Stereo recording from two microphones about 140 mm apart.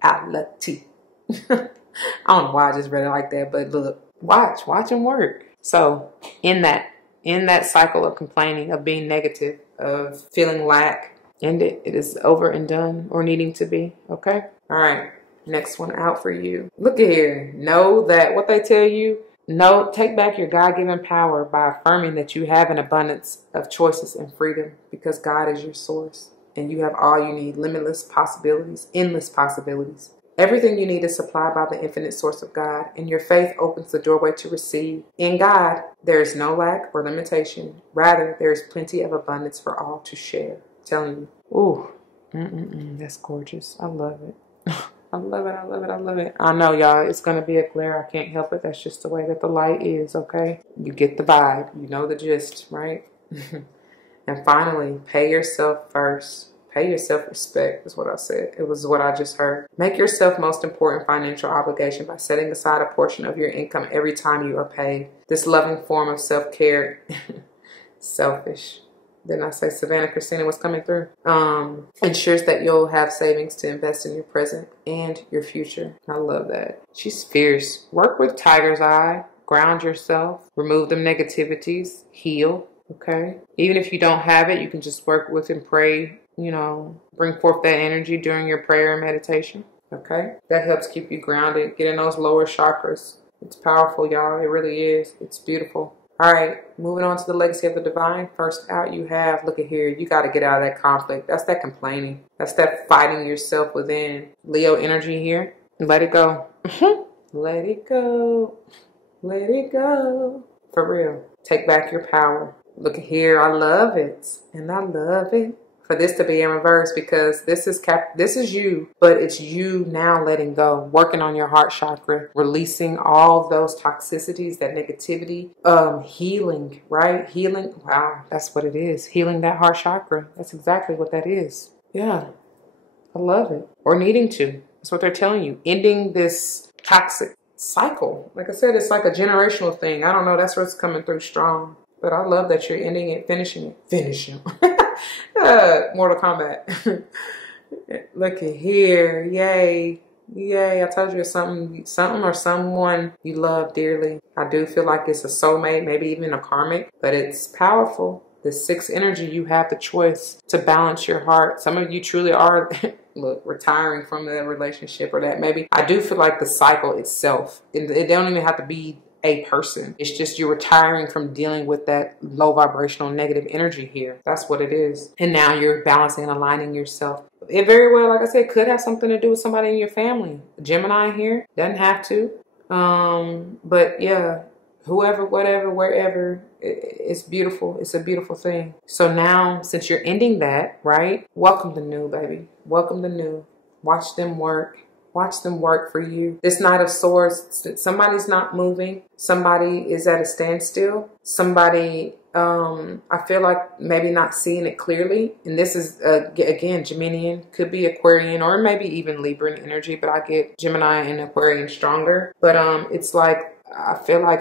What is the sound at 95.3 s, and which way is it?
Speech, 30° left (ahead or behind).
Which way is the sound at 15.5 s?
25° left (ahead or behind).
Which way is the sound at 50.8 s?
55° left (ahead or behind).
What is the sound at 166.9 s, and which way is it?
Speech, 40° left (ahead or behind).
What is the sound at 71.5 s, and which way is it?
Speech, 30° left (ahead or behind).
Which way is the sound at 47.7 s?
40° left (ahead or behind).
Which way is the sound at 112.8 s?
30° left (ahead or behind).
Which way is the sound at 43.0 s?
50° left (ahead or behind).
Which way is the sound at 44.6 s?
50° left (ahead or behind).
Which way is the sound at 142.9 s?
35° left (ahead or behind).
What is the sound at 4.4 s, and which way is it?
Speech, 50° left (ahead or behind).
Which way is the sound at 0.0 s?
30° left (ahead or behind).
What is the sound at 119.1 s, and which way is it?
Speech, 30° left (ahead or behind).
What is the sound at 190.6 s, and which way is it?
Speech, 45° left (ahead or behind).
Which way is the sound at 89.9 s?
45° left (ahead or behind).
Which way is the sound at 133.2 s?
40° left (ahead or behind).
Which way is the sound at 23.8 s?
35° left (ahead or behind).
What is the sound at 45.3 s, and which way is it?
Speech, 30° left (ahead or behind).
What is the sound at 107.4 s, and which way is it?
Speech, 40° left (ahead or behind).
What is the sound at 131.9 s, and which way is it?
Speech, 40° left (ahead or behind).